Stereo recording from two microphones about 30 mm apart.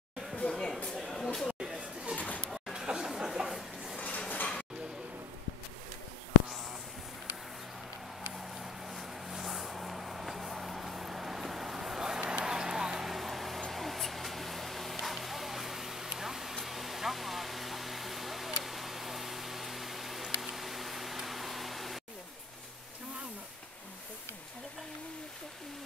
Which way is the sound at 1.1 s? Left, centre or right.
Centre.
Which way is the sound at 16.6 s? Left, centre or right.
Centre.